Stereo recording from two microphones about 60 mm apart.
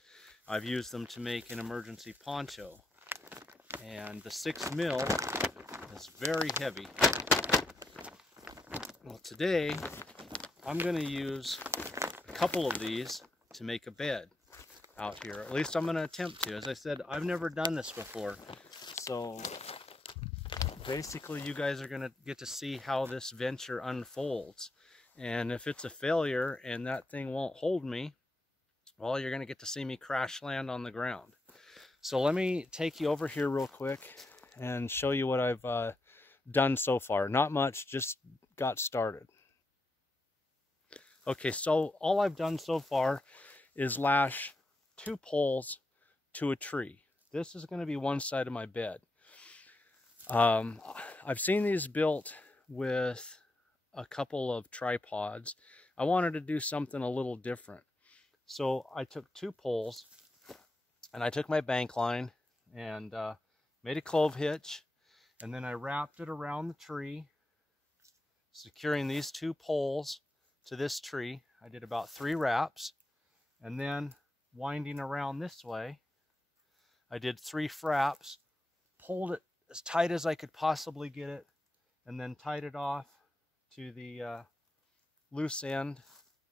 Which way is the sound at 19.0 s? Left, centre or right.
Left.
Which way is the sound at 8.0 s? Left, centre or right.
Centre.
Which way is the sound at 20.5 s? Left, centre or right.
Left.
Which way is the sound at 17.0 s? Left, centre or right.
Centre.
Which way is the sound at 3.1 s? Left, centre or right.
Right.